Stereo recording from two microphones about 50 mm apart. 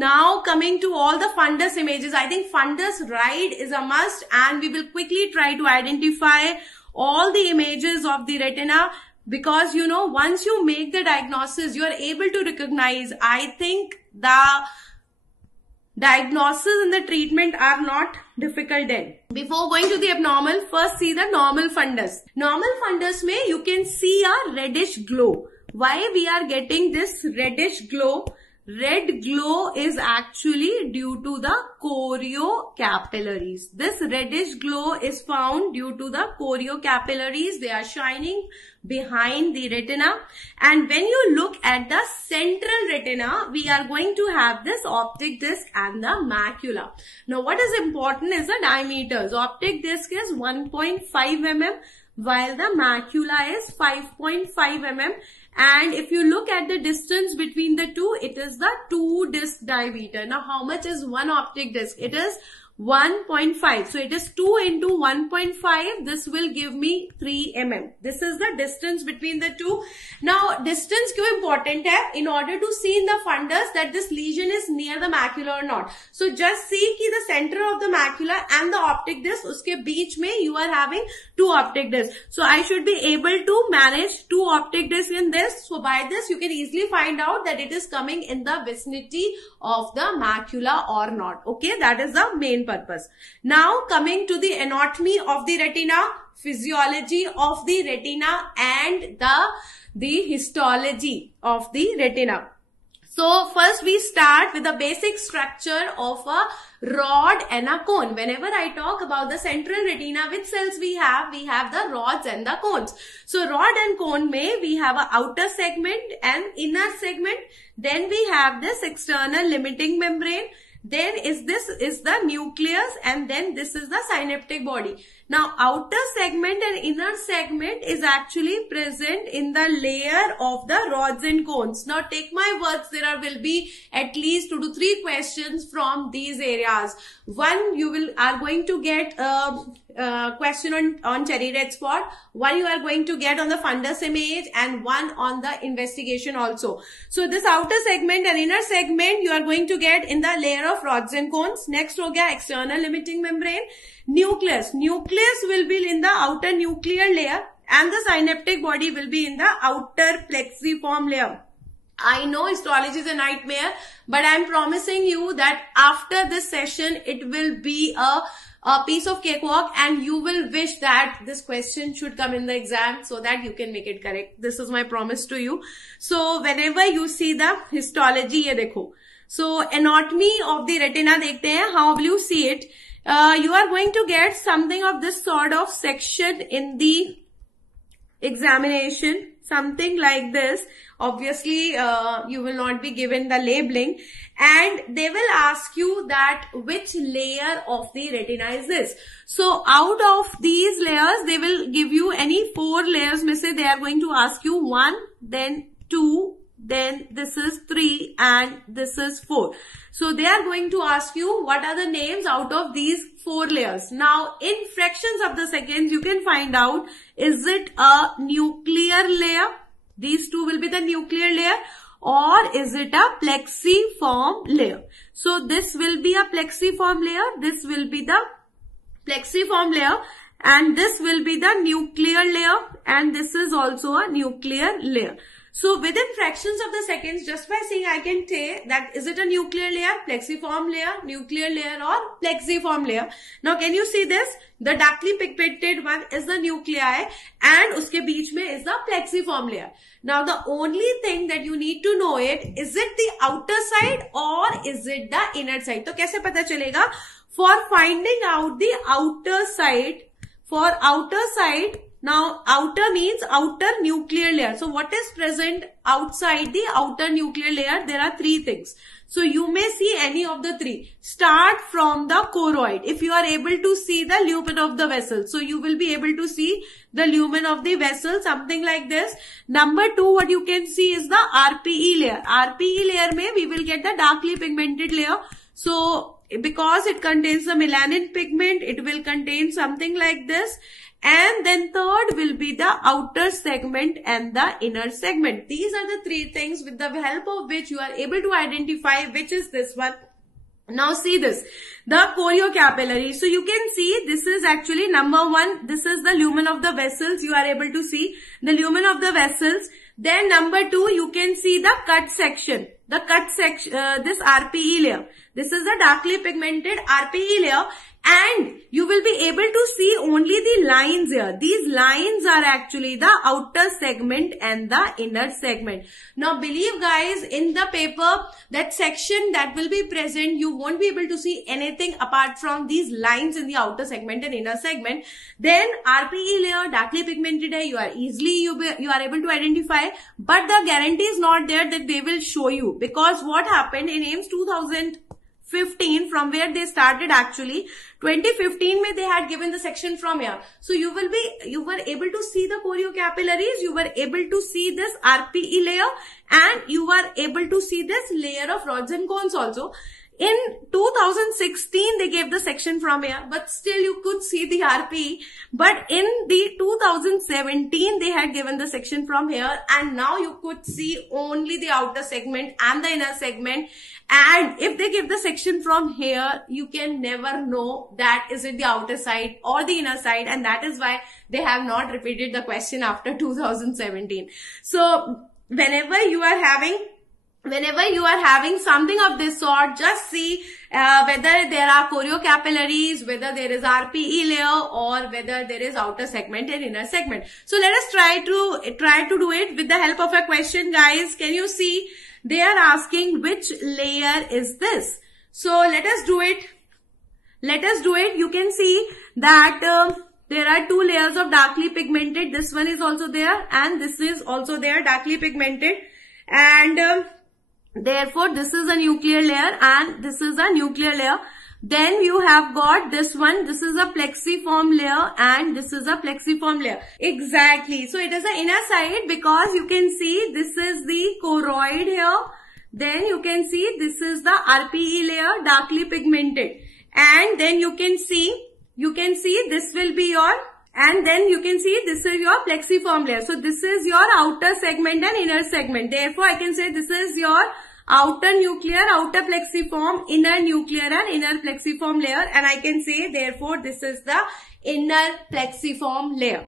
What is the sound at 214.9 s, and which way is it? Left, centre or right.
Female singing, right.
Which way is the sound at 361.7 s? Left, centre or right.
Centre.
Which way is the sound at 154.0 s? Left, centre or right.
Centre.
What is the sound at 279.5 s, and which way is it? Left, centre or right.
A woman's voice, right.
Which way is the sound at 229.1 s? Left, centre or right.
Centre.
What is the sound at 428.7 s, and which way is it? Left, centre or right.
A woman's voice, right.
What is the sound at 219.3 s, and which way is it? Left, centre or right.
Female singing, right.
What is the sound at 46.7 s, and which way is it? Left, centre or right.
Speech, right.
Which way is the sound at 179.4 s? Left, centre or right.
Centre.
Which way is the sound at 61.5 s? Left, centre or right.
Centre.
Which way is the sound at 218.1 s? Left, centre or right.
Right.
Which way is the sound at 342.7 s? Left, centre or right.
Centre.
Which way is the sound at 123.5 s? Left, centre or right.
Right.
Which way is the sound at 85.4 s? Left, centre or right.
Centre.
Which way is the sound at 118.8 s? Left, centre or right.
Centre.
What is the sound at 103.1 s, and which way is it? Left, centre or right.
A woman's voice, right.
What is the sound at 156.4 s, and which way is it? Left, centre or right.
A woman's voice, centre.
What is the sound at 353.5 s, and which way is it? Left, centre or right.
A woman's voice, right.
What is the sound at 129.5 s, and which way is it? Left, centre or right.
Speech, right.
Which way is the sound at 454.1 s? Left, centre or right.
Centre.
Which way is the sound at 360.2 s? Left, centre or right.
Right.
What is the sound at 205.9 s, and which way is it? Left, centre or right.
Female singing, right.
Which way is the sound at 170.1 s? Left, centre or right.
Right.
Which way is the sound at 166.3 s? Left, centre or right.
Centre.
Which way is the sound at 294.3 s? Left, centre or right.
Centre.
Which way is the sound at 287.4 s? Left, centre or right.
Centre.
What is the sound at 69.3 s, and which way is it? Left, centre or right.
A woman's voice, centre.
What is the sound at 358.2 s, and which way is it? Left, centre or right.
A woman's voice, centre.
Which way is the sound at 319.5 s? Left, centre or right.
Right.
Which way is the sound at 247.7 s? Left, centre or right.
Right.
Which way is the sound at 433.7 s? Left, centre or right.
Right.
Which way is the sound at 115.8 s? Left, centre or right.
Centre.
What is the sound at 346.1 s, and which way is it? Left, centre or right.
A woman's voice, centre.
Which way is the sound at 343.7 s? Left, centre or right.
Right.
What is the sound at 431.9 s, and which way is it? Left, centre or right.
A woman's voice, right.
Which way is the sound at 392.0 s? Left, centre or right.
Centre.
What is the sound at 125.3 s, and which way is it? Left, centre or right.
A woman's voice, right.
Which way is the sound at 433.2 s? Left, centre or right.
Right.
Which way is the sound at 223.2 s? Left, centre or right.
Centre.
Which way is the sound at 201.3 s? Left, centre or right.
Centre.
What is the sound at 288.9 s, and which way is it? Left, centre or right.
A woman's voice, centre.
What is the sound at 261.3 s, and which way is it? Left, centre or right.
A woman's voice, right.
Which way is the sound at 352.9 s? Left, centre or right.
Centre.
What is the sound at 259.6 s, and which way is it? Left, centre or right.
A woman's voice, centre.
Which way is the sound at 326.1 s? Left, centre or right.
Centre.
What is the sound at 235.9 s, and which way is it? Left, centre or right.
A woman's voice, centre.